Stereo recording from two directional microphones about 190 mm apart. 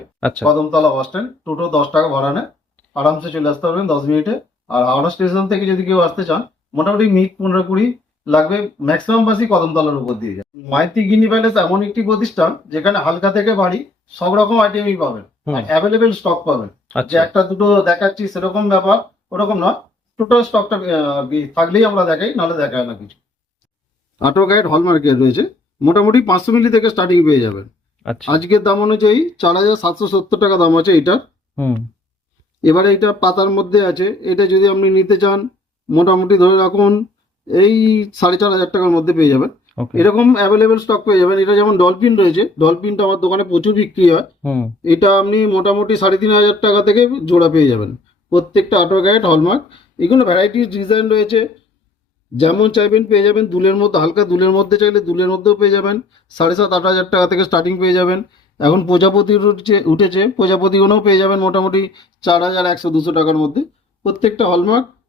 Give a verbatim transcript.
আচ্ছা, Kadamtala bus stand, টোটো দশ টাকা ভাড়া নেয়, আরামসে চলে আসতে পারবেন দশ মিনিটে। আর হাওড়া স্টেশন থেকে যদি কেউ আসতে চান মোটামুটি মিনিট পনেরো কুড়ি লাগবে, ম্যাক্সিমাম বাসই কদমতলার উপর দিয়ে যায়। মাইতি গিনি প্যালেস এমন একটি প্রতিষ্ঠান যেখানে হালকা থেকে বাড়ি সব রকম আইটেমই পাবেন, অ্যাভেলেবেল স্টক পাবেন। যে একটা দুটো দেখাচ্ছি সেরকম ব্যাপার ওরকম নয়, টোটাল স্টকটা থাকলেই আমরা দেখাই, নাহলে দেখায় না কিছু। আটো গাইড হলমার্কের রয়েছে, মোটামুটি পাঁচশো মিলি থেকে স্টার্টিং পেয়ে যাবেন। আজকের দাম অনুযায়ী চার হাজার সাতশো সত্তর টাকা দাম আছে এটার। এবারে এটা পাতার মধ্যে আছে, এটা যদি আপনি নিতে চান মোটামুটি ধরে রাখুন এই সাড়ে চার হাজার টাকার মধ্যে পেয়ে যাবেন। এরকম অ্যাভেলেবেল স্টক পেয়ে যাবেন। এটা যেমন ডলফিন রয়েছে, ডলফিনটা আমার দোকানে প্রচুর বিক্রি হয়, এটা আপনি মোটামুটি সাড়ে তিন হাজার টাকা থেকে জোড়া পেয়ে যাবেন। প্রত্যেকটা আটো গাইড হলমার্ক, এগুলো ভ্যারাইটিস ডিজাইন রয়েছে, যেমন চাইবেন পেয়ে যাবেন। দুলের মধ্যে হালকা দুলের মধ্যে চাইলে দুলের মধ্যেও পেয়ে যাবেন, সাড়ে সাত আট হাজার টাকা থেকে স্টার্টিং পেয়ে যাবেন। এখন প্রজাপতি উঠছে উঠেছে প্রজাপতিগুলোও পেয়ে যাবেন মোটামুটি চার হাজার একশো দুশো টাকার মধ্যে। প্রত্যেকটা হলমার্ক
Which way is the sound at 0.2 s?
5° left (ahead or behind).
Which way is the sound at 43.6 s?
25° left (ahead or behind).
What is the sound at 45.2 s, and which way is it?
Speech, 25° left (ahead or behind).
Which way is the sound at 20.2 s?
Centre (ahead or behind).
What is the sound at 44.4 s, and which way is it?
Speech, centre (ahead or behind).